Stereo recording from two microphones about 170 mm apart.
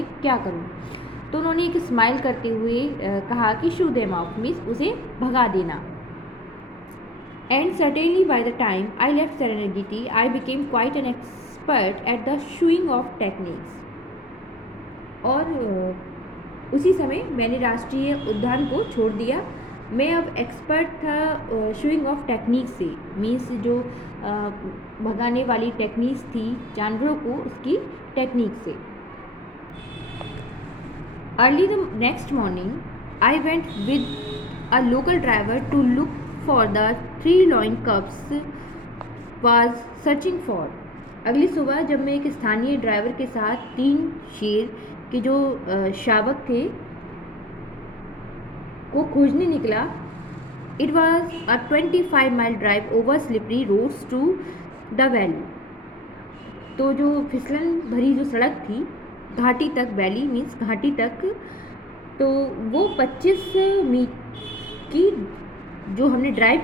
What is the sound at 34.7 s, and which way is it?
A woman's voice, 50° left (ahead or behind).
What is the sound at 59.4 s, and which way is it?
A woman's voice, 50° left (ahead or behind).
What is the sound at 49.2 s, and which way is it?
A woman's voice, 60° left (ahead or behind).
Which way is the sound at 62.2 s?
75° left (ahead or behind).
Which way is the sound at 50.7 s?
50° left (ahead or behind).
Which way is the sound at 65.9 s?
55° left (ahead or behind).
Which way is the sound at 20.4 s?
45° left (ahead or behind).